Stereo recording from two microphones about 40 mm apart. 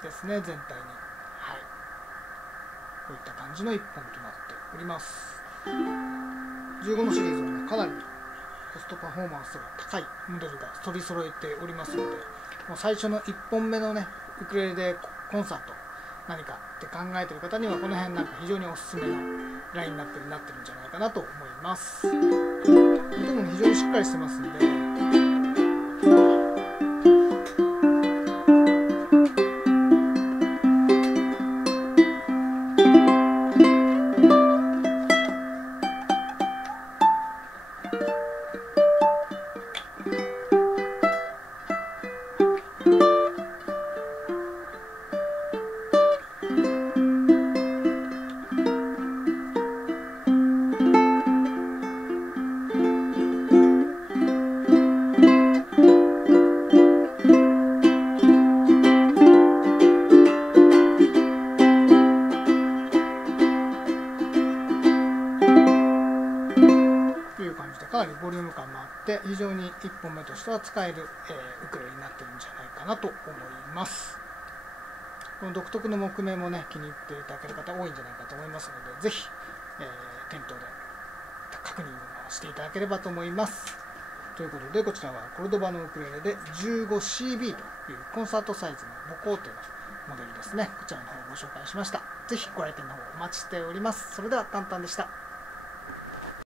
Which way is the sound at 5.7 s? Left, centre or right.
Centre.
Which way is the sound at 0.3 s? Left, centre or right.
Centre.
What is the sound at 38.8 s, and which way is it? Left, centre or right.
Music, centre.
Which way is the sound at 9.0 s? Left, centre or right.
Centre.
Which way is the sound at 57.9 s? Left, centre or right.
Centre.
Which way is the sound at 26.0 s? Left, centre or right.
Centre.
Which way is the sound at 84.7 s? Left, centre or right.
Centre.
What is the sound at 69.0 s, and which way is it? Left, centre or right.
Speech, right.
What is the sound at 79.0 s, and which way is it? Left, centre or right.
Speech, right.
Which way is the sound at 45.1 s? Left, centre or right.
Centre.